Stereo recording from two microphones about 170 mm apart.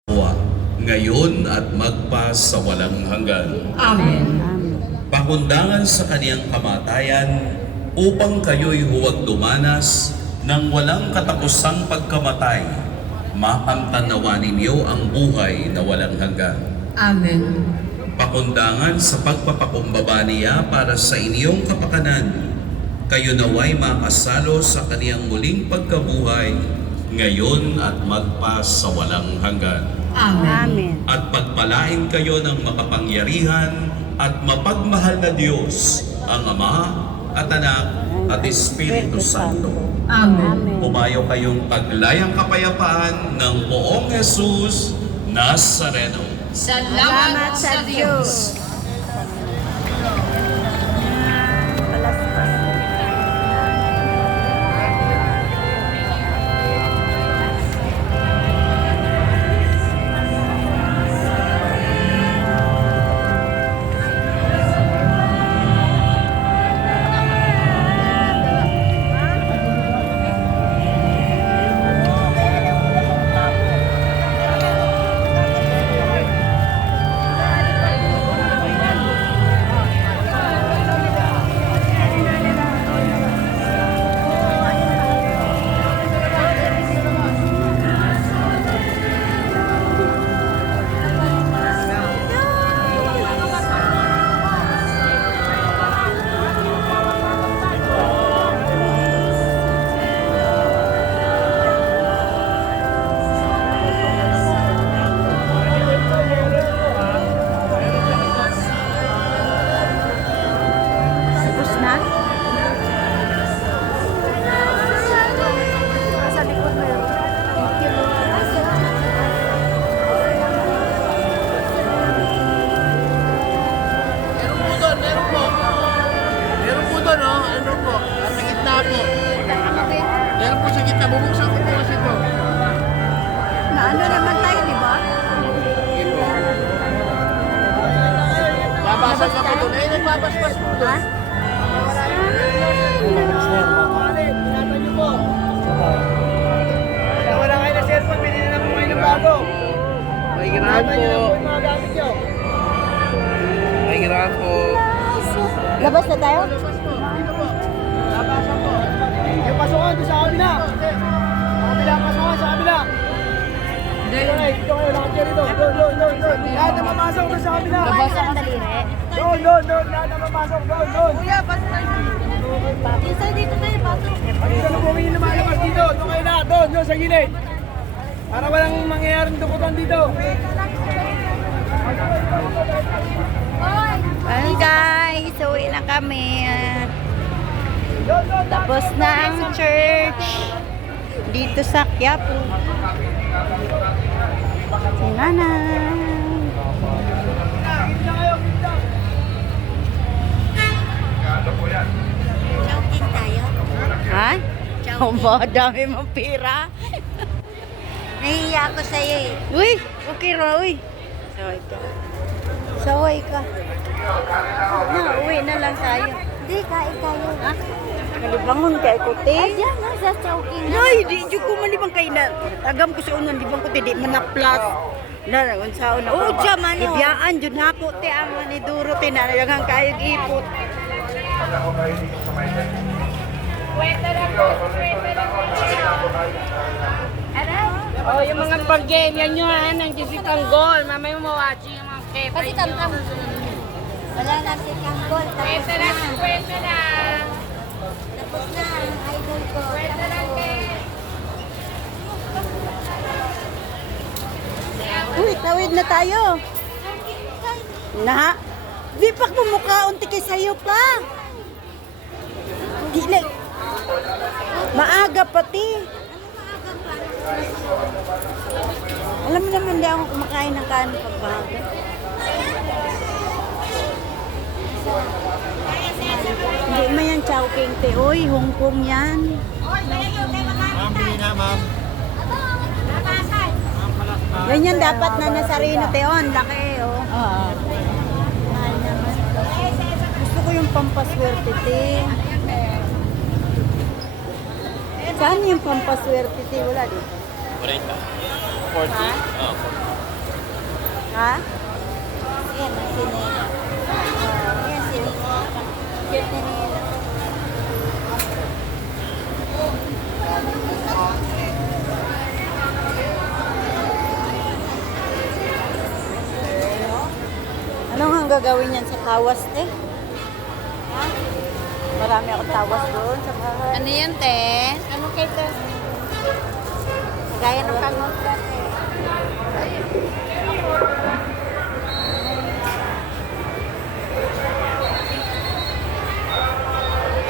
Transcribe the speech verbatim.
ngayon at magpa sa walang hanggan. Amen. Pakundangan sa kaniyang kamatayan upang kayo'y huwag dumanas ng walang katapusang pagkamatay, makamtanawa ninyo ang buhay na walang hanggan. Amen. Pakundangan sa pagpapakumbaba niya para sa inyong kapakanan, kayo naway makasalo sa kaniyang muling pagkabuhay, ngayon at magpa sa walang hanggan. Amen. At pagpalain kayo ng makapangyarihan at mapagmahal na Diyos, ang Ama at Anak at Espiritu Santo. Amen. Pumayo kayong paglayang kapayapaan ng Poong Jesus Nazareno. Salamat sa Diyos. Babasag ako doon. Eh, nagbabasbas po doon. Ha? Pinapan niyo po. Wala kayo na cellphone, pinili na po kayo ng bago. Mahigiraan po. Yung mga gamit niyo. Mahigiraan po. Labas na tayo? Labas po. Dito po. Labasan po. Yung pasukan doon sa kabila. Kabila ang pasukan sa kabila. Dito kayo, dito kayo, lakad dito. Doon, doon, doon, doon. Lahat na mamasok doon sa kabila. Labas ang daliri. Doon, doon, doon. Lahat na mamasok. Doon, doon. Kuya, pasok tayo. Isa dito tayo, pasok. Pag isa na po kayo lumalabas dito. Doon kayo na. Doon, doon sa gilid. Para walang mangyayaring dukutan dito. Ayan guys, uwi na kami. Tapos na ang church dito sa Quiapo. Si Nanay. Jogging tayo? Ha? Oh, dami mong pira. Nahiya ako sa'yo eh. Uy, okay ra, uy. Saway ka. Saway ka. Na, uwi na lang tayo. Hindi, kain tayo. Ha? Kalibangon kay Kuti. Ayan, nasa jogging na. Ay, di ko malibang kayo na. Agam ko sa unang libang Kuti, di manaplas. Na, unsaon ako. Oo, dyan, mano. Ibiyaan, dyan na ako, te, ang maniduro, tinalagang kayong ipot. Oh, yung mga pag-game, yan nyo ha, nang si Tanggol. Mamay mo mawatching yung mga kepa. Kasi tamtam. Wala na si Tanggol. Kwenta lang, kwenta lang. Tapos na ang idol ko. Kwenta lang, uy, tawid na tayo. Na? Di pa kumukha, unti kay sayo pa. Dili. Maaga pati. Alam mo naman, di ako kumakain ng kanin pagbaga. Hindi mo yan chowking te. Uy, Hong Kong yan. Ma'am, bili na ma'am. Yan yan dapat na nasarino teon. Laki oh. Oo. Mahal naman. Gusto ko yung pampaswerte te. Saan yung pampaswerte te? Wala dito. forty? Ha? Ha? Yan ang sinela. Yan sinela. Cute na nila. Anong ang gagawin yan sa tawas, te? Ha? Marami akong tawas doon sa bahay. Ano yan, te? Ano kayo, te? Gaya ng pangontra, te.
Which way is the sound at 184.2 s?
5° right (ahead or behind).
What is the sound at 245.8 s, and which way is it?
Speech, 5° right (ahead or behind).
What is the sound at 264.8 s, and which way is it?
Speech, 40° right (ahead or behind).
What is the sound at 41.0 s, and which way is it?
A man's voice, 90° left.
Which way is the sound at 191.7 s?
10° right (ahead or behind).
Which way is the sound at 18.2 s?
65° left (ahead or behind).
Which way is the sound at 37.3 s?
65° left (ahead or behind).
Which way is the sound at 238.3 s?
15° left (ahead or behind).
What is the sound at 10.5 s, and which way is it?
A man's voice, 25° left (ahead or behind).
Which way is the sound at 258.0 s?
25° right (ahead or behind).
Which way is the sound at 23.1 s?
90° left.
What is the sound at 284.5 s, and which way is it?
A woman's voice, 15° right (ahead or behind).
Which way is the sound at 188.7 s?
5° left (ahead or behind).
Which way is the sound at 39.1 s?
80° left.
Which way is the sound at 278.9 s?
20° right (ahead or behind).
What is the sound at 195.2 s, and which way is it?
Speech, 5° right (ahead or behind).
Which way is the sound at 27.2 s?
50° left (ahead or behind).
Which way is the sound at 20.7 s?
70° left (ahead or behind).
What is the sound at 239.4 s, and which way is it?
Speech, 35° left (ahead or behind).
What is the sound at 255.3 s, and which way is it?
Speech, 25° right (ahead or behind).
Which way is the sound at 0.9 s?
70° left (ahead or behind).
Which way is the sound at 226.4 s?
15° right (ahead or behind).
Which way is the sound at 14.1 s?
85° left.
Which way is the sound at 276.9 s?
15° right (ahead or behind).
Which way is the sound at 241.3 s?
5° left (ahead or behind).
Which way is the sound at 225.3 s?
35° right (ahead or behind).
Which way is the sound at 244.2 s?
15° right (ahead or behind).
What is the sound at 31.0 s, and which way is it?
A man's voice, 70° left (ahead or behind).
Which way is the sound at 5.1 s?
80° left.